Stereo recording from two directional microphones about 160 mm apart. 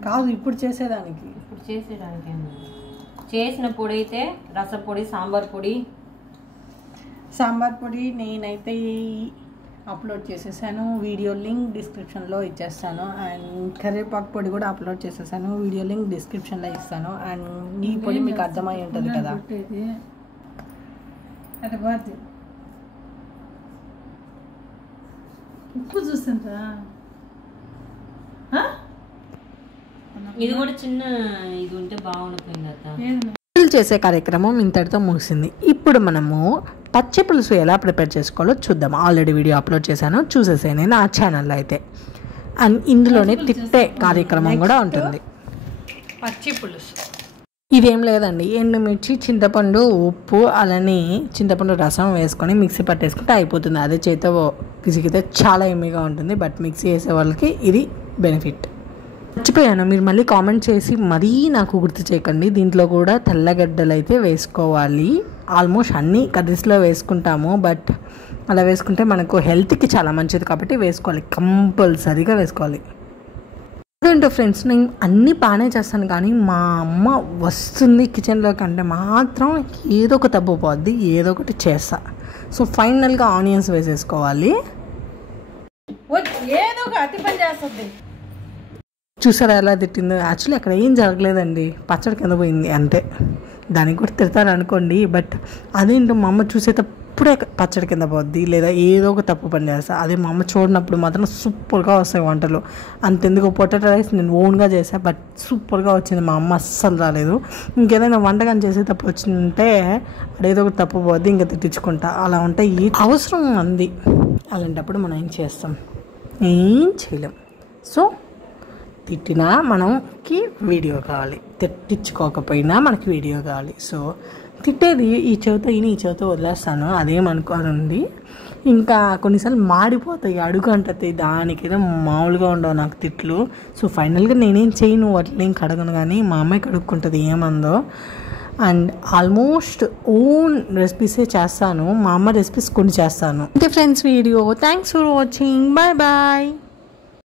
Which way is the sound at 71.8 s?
25° left (ahead or behind).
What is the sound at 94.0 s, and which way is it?
A woman's voice, 25° left (ahead or behind).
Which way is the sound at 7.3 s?
10° right (ahead or behind).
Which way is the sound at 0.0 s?
15° right (ahead or behind).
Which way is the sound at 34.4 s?
20° left (ahead or behind).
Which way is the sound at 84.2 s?
30° left (ahead or behind).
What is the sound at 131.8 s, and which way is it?
A woman's voice, 20° left (ahead or behind).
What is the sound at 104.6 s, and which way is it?
A woman's voice, 45° left (ahead or behind).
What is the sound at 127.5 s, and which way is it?
A woman's voice, 20° left (ahead or behind).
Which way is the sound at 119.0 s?
30° left (ahead or behind).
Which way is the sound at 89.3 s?
30° left (ahead or behind).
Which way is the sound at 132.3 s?
35° left (ahead or behind).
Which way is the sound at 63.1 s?
35° left (ahead or behind).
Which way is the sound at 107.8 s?
35° left (ahead or behind).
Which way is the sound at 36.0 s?
20° left (ahead or behind).